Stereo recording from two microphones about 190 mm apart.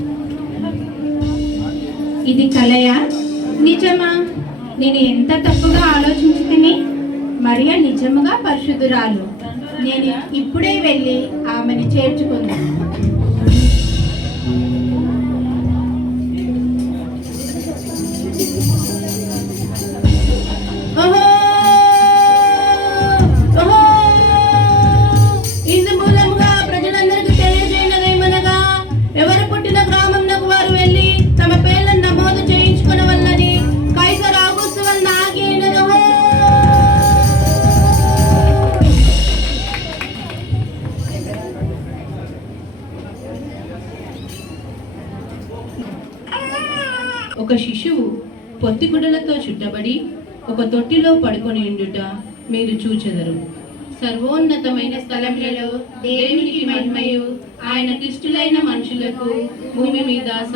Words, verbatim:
ఇది కలయా నిజమా? నేను ఎంత తప్పుగా ఆలోచించుకుని మరియ నిజముగా పరిశుద్ధురాలు. నేను ఇప్పుడే వెళ్ళి ఆమెను చేర్చుకున్నాను. ఇందు మూలంగా ప్రజలందరికీ తెలియజేయనదేమనగా, ఎవరు పుట్టిన గ్రామంలోకి వారు వెళ్ళి తమ పేర్లను నమోదు చేయించుకునే వల్లని కైసర్ ఆగుస్తు వలన ఆగినదో. ఒక శిశువు పొత్తిగుడ్డలతో చుట్టబడి ఒక తొట్టిలో పడుకొని ఉండుట మీరు చూచెదరు. సర్వోన్నతమైన స్థలములలో దేవునికి మహిమయు, ఆయన దుష్టులైన మనుషులకు భూమి మీద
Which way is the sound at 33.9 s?
75° left (ahead or behind).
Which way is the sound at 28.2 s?
75° left (ahead or behind).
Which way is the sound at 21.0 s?
70° left (ahead or behind).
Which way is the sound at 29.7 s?
75° left (ahead or behind).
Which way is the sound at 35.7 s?
70° left (ahead or behind).